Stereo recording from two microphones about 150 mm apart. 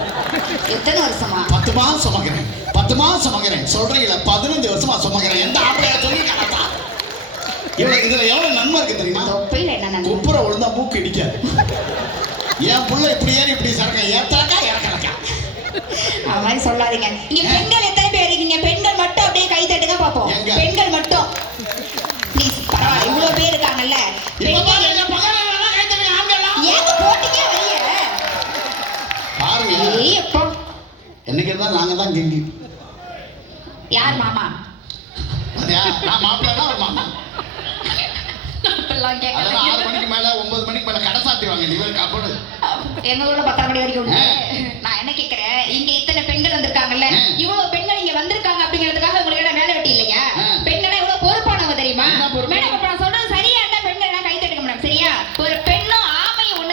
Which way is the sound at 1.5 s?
50° right (ahead or behind).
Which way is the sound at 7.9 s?
50° right (ahead or behind).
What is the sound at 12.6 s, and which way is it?
A man's voice, 50° right (ahead or behind).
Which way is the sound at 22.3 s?
50° right (ahead or behind).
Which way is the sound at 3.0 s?
50° right (ahead or behind).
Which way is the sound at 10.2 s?
55° right (ahead or behind).